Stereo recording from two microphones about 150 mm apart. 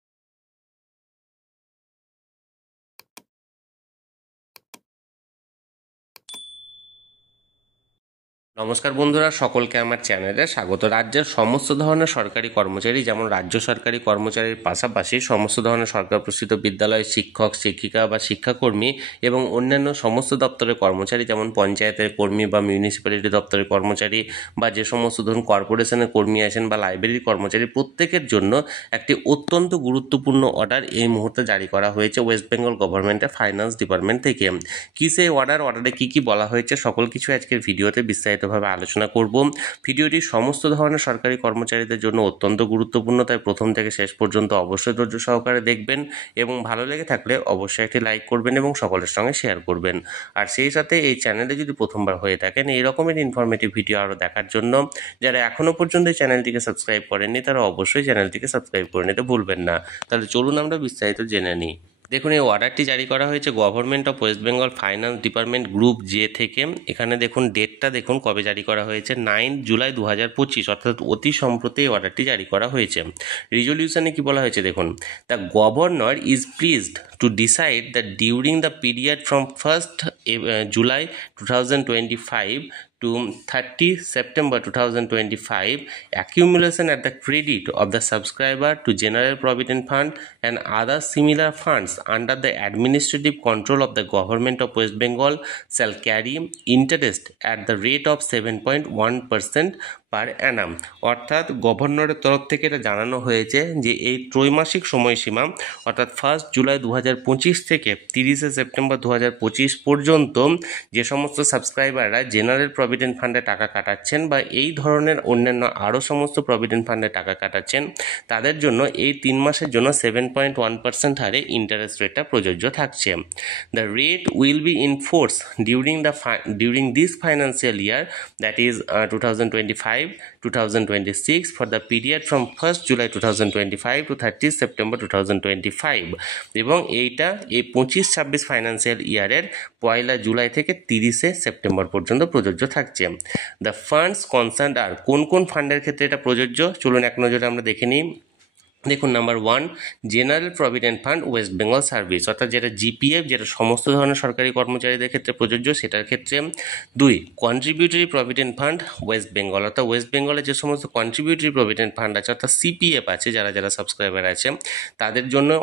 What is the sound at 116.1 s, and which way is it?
Speech, 15° right (ahead or behind).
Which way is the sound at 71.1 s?
40° right (ahead or behind).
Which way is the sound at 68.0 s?
60° right (ahead or behind).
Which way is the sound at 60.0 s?
45° right (ahead or behind).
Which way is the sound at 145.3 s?
15° right (ahead or behind).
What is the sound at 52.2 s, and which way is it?
Speech, 35° right (ahead or behind).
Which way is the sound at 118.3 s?
30° right (ahead or behind).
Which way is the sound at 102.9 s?
20° right (ahead or behind).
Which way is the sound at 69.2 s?
55° right (ahead or behind).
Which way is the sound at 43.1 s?
30° right (ahead or behind).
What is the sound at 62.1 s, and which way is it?
Speech, 25° right (ahead or behind).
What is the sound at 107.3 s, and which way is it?
Speech, 60° right (ahead or behind).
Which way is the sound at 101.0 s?
45° right (ahead or behind).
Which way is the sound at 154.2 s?
25° right (ahead or behind).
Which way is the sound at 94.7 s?
35° right (ahead or behind).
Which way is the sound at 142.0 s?
25° right (ahead or behind).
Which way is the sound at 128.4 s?
20° right (ahead or behind).